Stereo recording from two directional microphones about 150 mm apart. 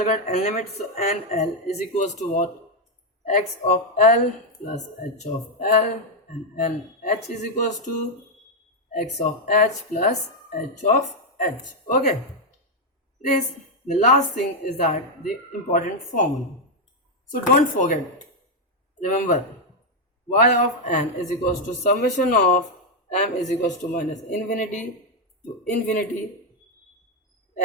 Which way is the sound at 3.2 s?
50° left (ahead or behind).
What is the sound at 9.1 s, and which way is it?
Speech, 55° left (ahead or behind).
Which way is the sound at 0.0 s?
50° left (ahead or behind).